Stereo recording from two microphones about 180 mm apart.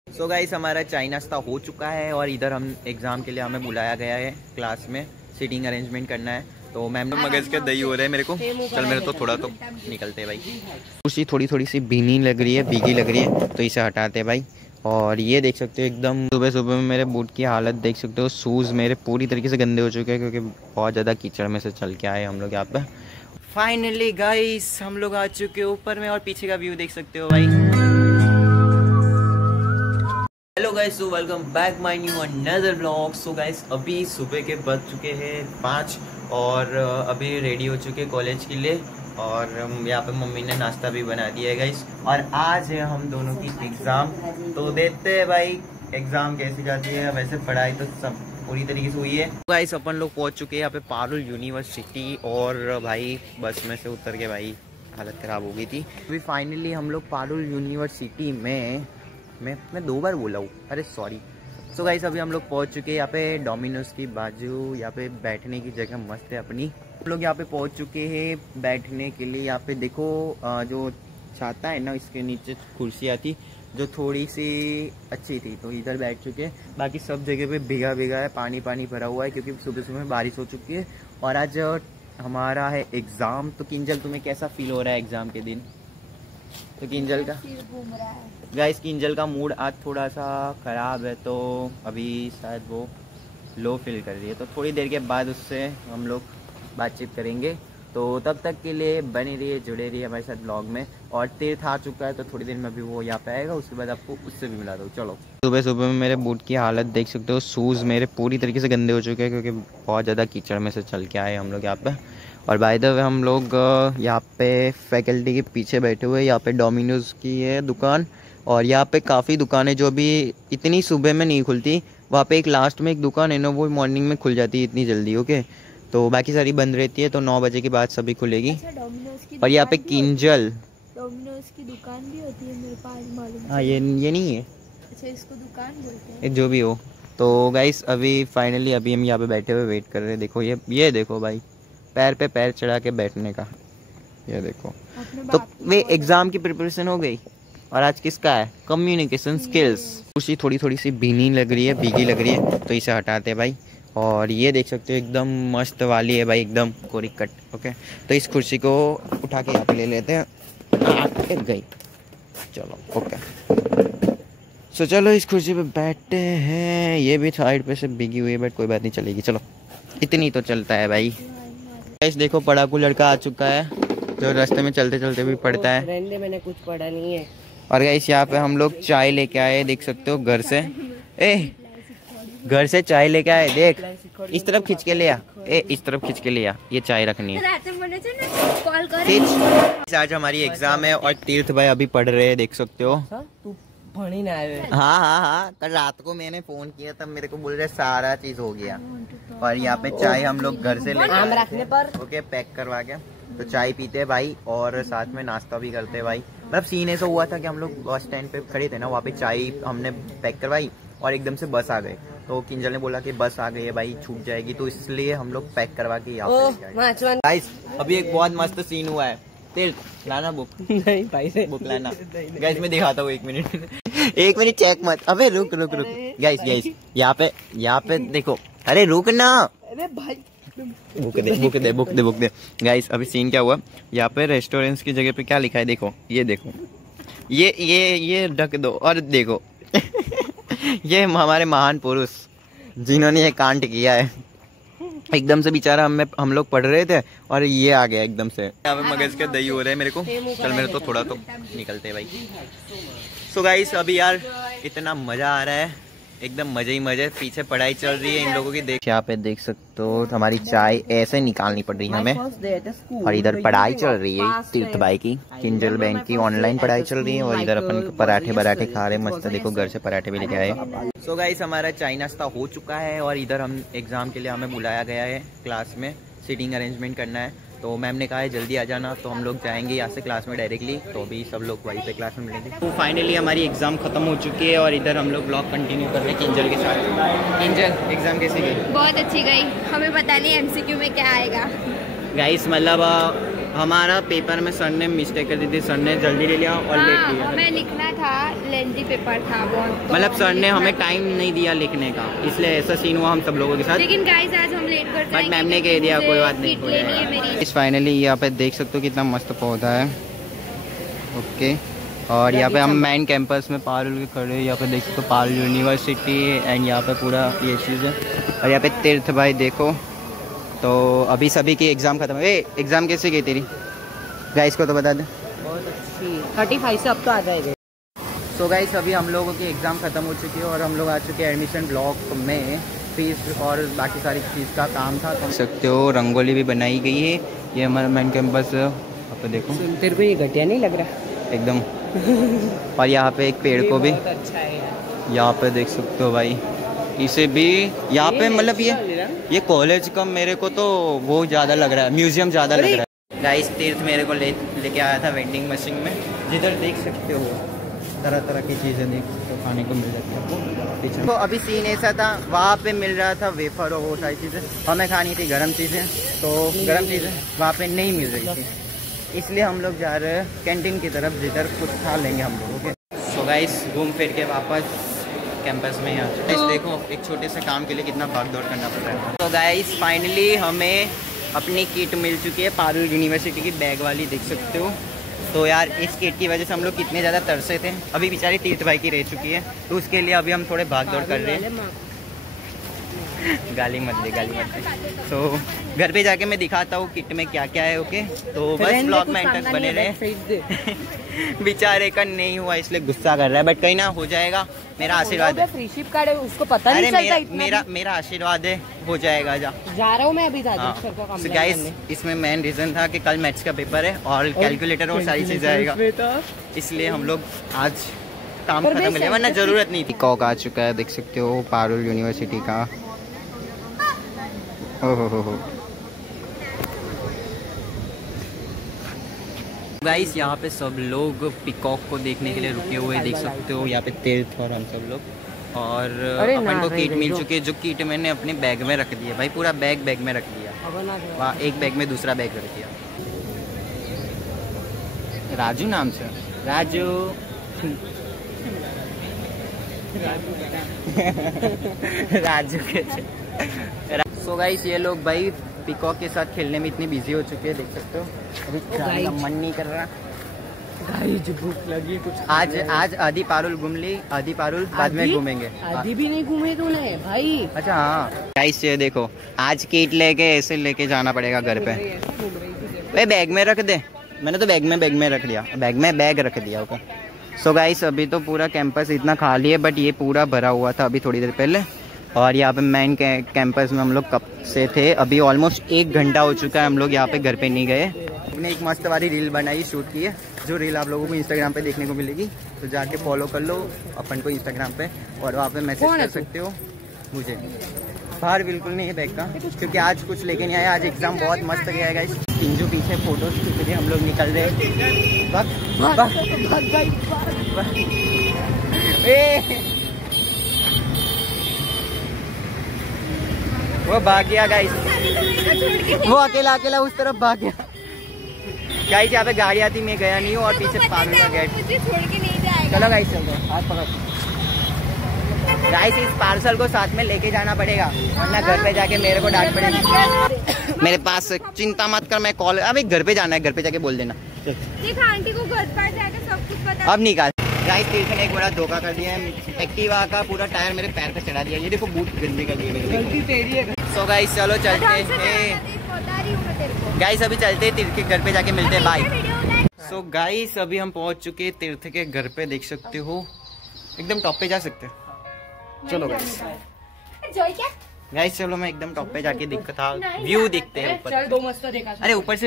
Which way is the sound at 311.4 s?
5° right (ahead or behind).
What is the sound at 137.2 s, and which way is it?
Speech, 15° right (ahead or behind).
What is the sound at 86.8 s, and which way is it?
Speech, 20° right (ahead or behind).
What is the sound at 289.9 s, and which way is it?
A woman's voice, 20° right (ahead or behind).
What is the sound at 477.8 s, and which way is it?
Speech, 10° right (ahead or behind).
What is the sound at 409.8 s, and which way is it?
Speech, 45° left (ahead or behind).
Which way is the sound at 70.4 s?
15° right (ahead or behind).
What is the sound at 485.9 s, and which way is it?
Speech, 15° right (ahead or behind).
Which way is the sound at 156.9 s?
Centre (ahead or behind).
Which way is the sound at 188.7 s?
55° left (ahead or behind).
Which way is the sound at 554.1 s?
5° left (ahead or behind).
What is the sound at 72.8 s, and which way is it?
Speech, 35° right (ahead or behind).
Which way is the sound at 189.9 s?
5° right (ahead or behind).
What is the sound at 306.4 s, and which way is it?
Speech, 20° right (ahead or behind).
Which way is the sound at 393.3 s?
Centre (ahead or behind).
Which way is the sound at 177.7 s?
10° right (ahead or behind).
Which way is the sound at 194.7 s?
70° right (ahead or behind).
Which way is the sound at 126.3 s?
15° left (ahead or behind).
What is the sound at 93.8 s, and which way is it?
A man's voice, 5° right (ahead or behind).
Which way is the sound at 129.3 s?
10° right (ahead or behind).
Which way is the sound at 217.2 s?
15° right (ahead or behind).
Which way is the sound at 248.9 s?
Centre (ahead or behind).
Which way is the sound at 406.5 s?
15° left (ahead or behind).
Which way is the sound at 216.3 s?
55° left (ahead or behind).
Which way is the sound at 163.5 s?
5° right (ahead or behind).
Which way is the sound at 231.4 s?
30° right (ahead or behind).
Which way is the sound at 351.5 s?
25° left (ahead or behind).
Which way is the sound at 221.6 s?
20° right (ahead or behind).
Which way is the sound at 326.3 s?
5° left (ahead or behind).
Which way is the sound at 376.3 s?
5° left (ahead or behind).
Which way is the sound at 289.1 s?
35° right (ahead or behind).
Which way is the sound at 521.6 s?
40° right (ahead or behind).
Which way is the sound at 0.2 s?
10° right (ahead or behind).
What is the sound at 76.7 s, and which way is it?
Speech, 5° right (ahead or behind).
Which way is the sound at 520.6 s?
50° right (ahead or behind).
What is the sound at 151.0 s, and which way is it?
Speech, 15° left (ahead or behind).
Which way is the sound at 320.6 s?
15° left (ahead or behind).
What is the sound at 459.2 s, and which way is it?
Speech, 10° right (ahead or behind).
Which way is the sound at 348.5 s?
10° right (ahead or behind).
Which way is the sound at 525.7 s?
10° right (ahead or behind).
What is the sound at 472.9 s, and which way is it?
Speech, 5° right (ahead or behind).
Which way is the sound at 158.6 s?
10° left (ahead or behind).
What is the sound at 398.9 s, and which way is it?
Speech, 5° left (ahead or behind).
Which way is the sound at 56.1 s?
10° right (ahead or behind).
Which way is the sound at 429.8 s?
5° left (ahead or behind).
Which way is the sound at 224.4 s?
30° right (ahead or behind).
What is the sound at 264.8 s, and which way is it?
Speech, 40° left (ahead or behind).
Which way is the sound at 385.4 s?
Centre (ahead or behind).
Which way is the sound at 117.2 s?
10° right (ahead or behind).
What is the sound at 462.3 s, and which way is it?
Speech, 10° right (ahead or behind).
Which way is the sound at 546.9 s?
Centre (ahead or behind).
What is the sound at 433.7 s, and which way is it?
Speech, 70° right (ahead or behind).